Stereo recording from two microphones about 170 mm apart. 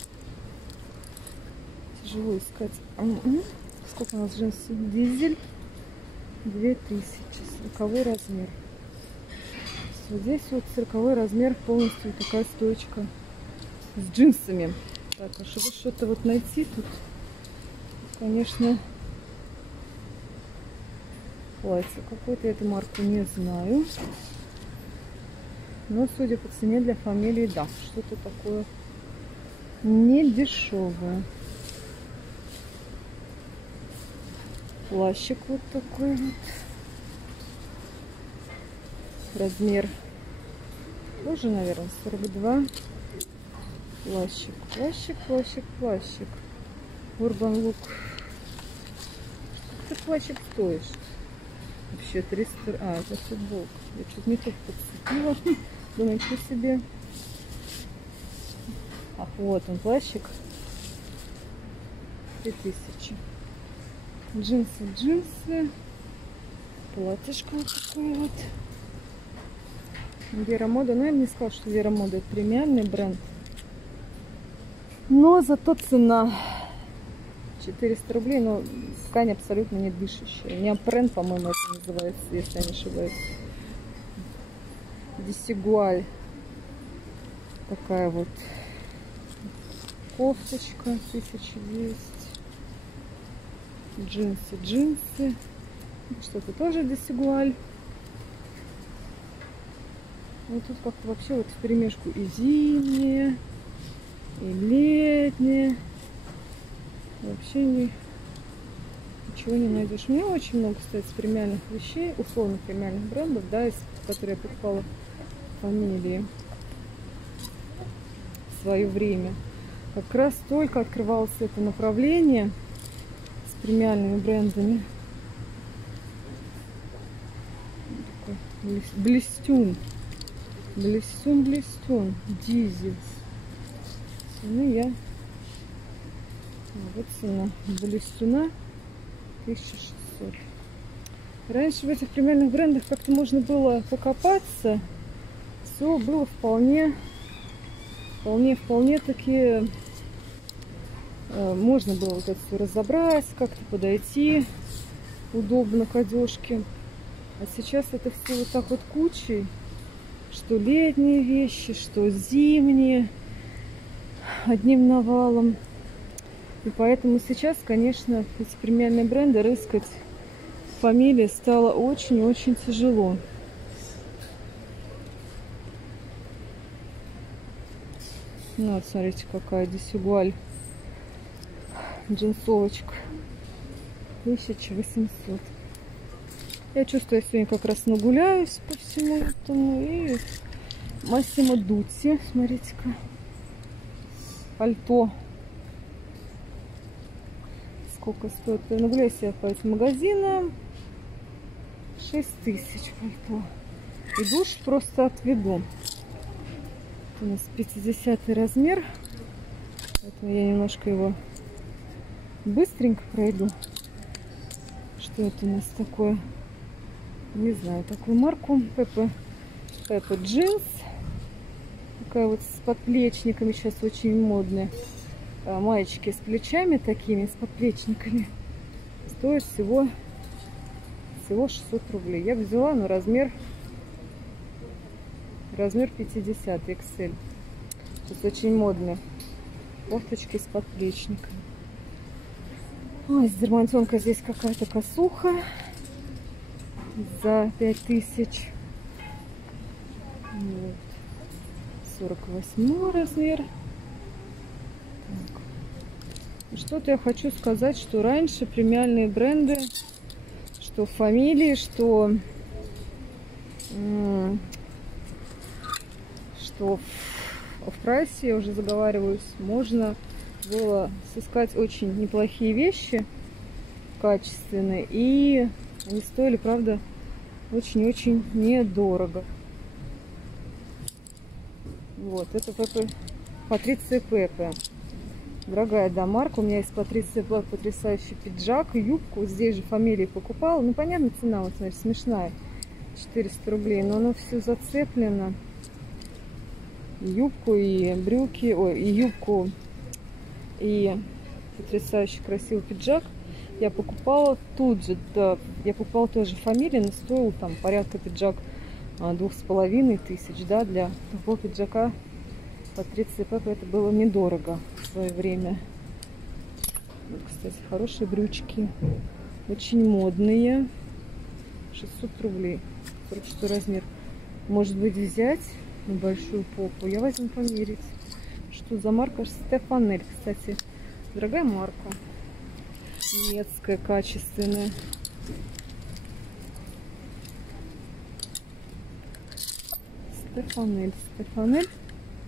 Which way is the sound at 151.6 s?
25° right (ahead or behind).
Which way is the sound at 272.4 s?
25° right (ahead or behind).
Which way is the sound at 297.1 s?
25° right (ahead or behind).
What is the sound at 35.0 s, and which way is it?
Speech, 35° right (ahead or behind).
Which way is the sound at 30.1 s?
20° right (ahead or behind).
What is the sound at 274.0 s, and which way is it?
Speech, 10° right (ahead or behind).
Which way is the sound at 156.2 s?
35° right (ahead or behind).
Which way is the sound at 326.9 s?
15° right (ahead or behind).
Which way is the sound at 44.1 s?
25° right (ahead or behind).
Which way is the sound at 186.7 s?
30° right (ahead or behind).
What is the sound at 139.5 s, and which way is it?
Speech, 20° right (ahead or behind).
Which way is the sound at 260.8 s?
35° right (ahead or behind).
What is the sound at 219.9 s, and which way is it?
Speech, 30° right (ahead or behind).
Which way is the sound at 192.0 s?
20° right (ahead or behind).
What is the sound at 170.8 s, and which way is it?
Speech, 45° right (ahead or behind).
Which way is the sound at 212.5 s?
20° right (ahead or behind).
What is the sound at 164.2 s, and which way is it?
Speech, 25° right (ahead or behind).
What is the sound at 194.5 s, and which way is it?
A woman's voice, 25° right (ahead or behind).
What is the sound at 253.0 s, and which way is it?
Speech, 35° right (ahead or behind).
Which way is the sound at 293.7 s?
20° right (ahead or behind).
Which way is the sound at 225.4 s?
25° right (ahead or behind).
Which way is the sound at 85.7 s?
20° right (ahead or behind).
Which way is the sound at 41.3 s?
25° right (ahead or behind).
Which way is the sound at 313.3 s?
15° right (ahead or behind).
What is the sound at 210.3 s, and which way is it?
Speech, 35° right (ahead or behind).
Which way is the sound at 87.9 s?
15° right (ahead or behind).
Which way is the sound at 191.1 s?
40° right (ahead or behind).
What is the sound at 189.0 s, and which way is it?
A woman's voice, 15° right (ahead or behind).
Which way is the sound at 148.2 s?
35° right (ahead or behind).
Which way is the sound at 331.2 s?
35° right (ahead or behind).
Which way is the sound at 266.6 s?
25° right (ahead or behind).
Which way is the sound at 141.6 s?
35° right (ahead or behind).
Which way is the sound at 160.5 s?
40° right (ahead or behind).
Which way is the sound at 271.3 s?
40° right (ahead or behind).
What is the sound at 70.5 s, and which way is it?
Speech, 15° right (ahead or behind).